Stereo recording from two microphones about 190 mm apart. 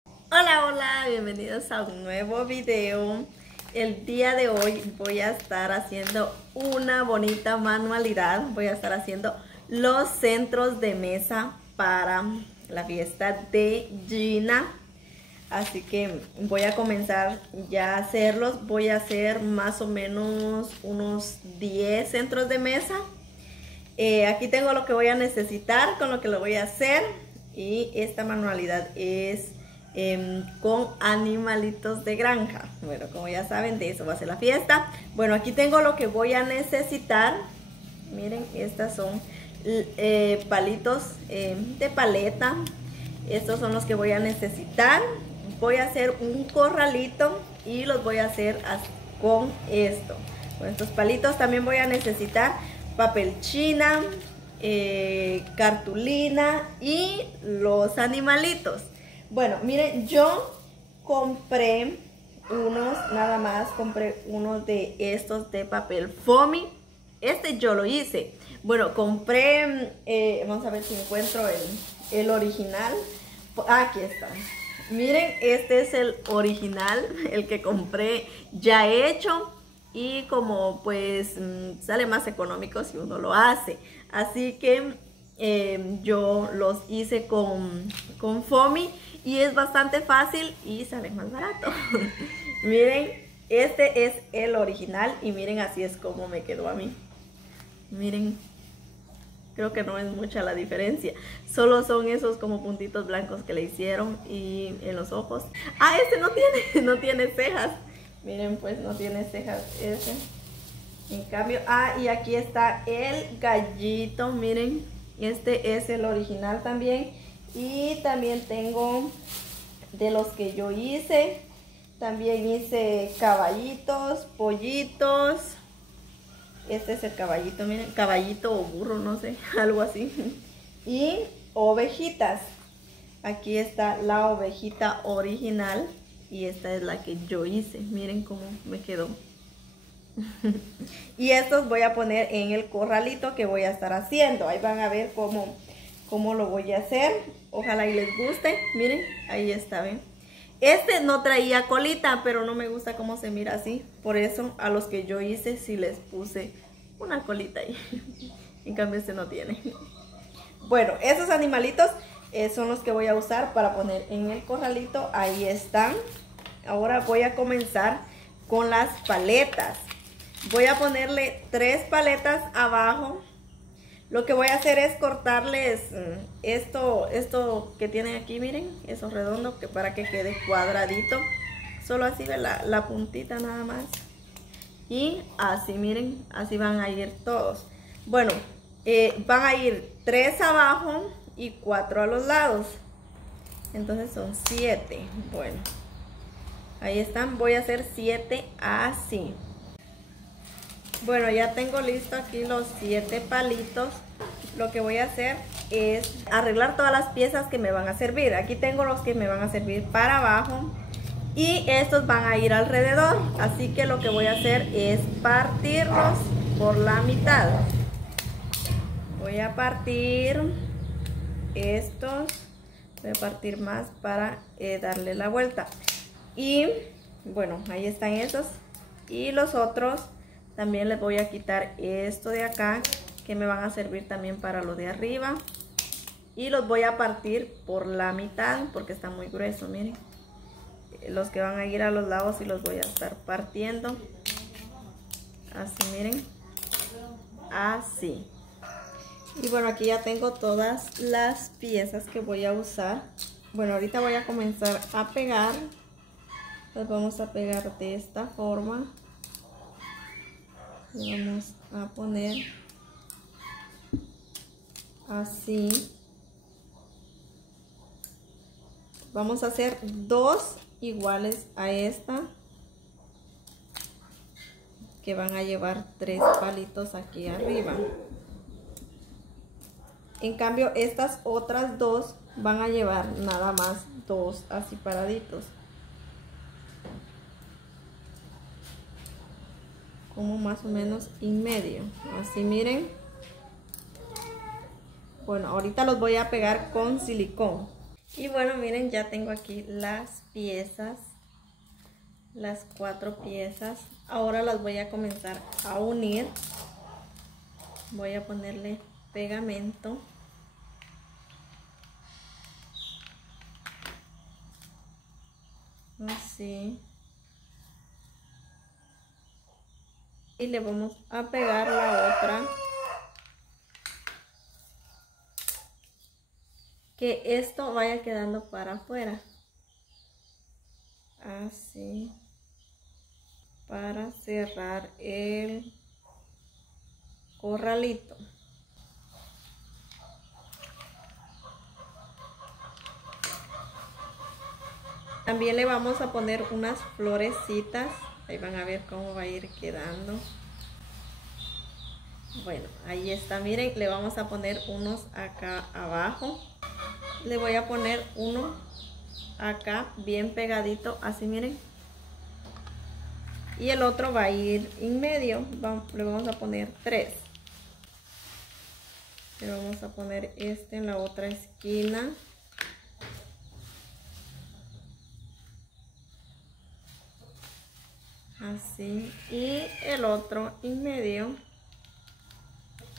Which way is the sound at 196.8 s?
5° left (ahead or behind).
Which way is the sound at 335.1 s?
5° right (ahead or behind).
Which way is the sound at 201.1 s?
5° left (ahead or behind).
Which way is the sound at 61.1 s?
Centre (ahead or behind).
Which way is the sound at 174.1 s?
5° right (ahead or behind).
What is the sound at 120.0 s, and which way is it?
A woman's voice, centre (ahead or behind).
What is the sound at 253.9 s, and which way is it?
Speech, 30° right (ahead or behind).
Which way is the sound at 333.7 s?
5° right (ahead or behind).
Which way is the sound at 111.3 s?
Centre (ahead or behind).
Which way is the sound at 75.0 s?
Centre (ahead or behind).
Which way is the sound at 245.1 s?
Centre (ahead or behind).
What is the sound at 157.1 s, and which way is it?
A woman's voice, 5° left (ahead or behind).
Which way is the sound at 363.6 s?
5° right (ahead or behind).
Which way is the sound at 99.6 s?
Centre (ahead or behind).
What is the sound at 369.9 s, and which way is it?
Speech, 5° right (ahead or behind).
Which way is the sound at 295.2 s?
30° right (ahead or behind).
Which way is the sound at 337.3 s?
5° right (ahead or behind).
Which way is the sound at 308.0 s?
5° right (ahead or behind).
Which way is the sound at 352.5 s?
Centre (ahead or behind).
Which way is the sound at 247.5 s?
5° left (ahead or behind).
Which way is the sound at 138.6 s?
Centre (ahead or behind).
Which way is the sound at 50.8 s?
Centre (ahead or behind).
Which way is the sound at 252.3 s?
35° right (ahead or behind).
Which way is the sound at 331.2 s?
5° right (ahead or behind).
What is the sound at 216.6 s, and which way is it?
Speech, 5° left (ahead or behind).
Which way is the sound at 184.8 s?
5° left (ahead or behind).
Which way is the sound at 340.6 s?
15° left (ahead or behind).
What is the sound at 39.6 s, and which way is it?
A woman's voice, centre (ahead or behind).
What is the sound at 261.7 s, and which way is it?
Speech, 35° right (ahead or behind).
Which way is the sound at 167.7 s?
Centre (ahead or behind).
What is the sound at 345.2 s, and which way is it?
Speech, 5° right (ahead or behind).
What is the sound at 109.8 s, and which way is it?
A woman's voice, centre (ahead or behind).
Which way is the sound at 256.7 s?
30° right (ahead or behind).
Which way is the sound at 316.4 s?
5° right (ahead or behind).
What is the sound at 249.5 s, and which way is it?
Speech, 30° right (ahead or behind).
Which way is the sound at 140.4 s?
Centre (ahead or behind).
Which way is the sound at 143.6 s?
Centre (ahead or behind).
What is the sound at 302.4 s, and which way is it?
Speech, 5° right (ahead or behind).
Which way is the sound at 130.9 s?
Centre (ahead or behind).